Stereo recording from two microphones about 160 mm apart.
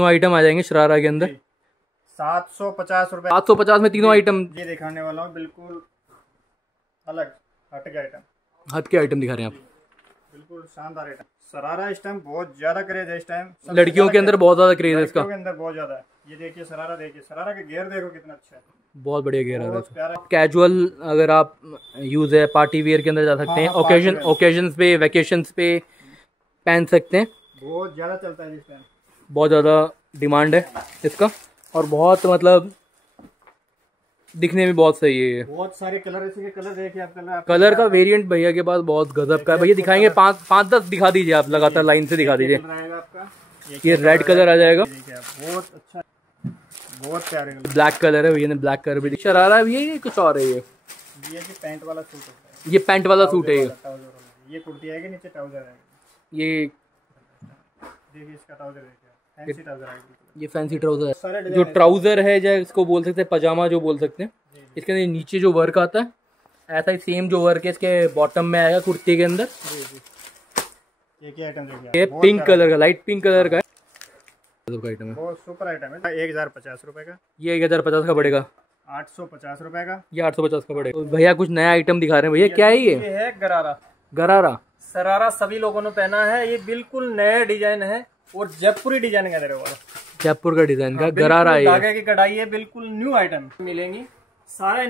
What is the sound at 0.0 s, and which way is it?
Speech, centre (ahead or behind).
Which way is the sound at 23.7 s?
5° right (ahead or behind).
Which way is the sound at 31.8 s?
15° left (ahead or behind).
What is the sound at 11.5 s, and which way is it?
Speech, 10° left (ahead or behind).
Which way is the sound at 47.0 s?
15° right (ahead or behind).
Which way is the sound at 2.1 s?
15° right (ahead or behind).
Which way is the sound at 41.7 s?
15° right (ahead or behind).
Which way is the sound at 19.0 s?
Centre (ahead or behind).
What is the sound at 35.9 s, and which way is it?
Speech, 30° right (ahead or behind).